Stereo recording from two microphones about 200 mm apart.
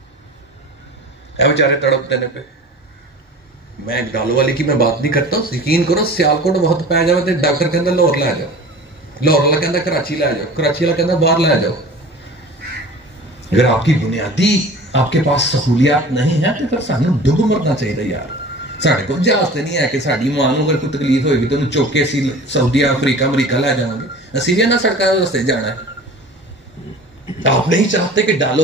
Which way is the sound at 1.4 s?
60° left (ahead or behind).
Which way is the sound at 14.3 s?
60° left (ahead or behind).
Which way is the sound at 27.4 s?
70° left (ahead or behind).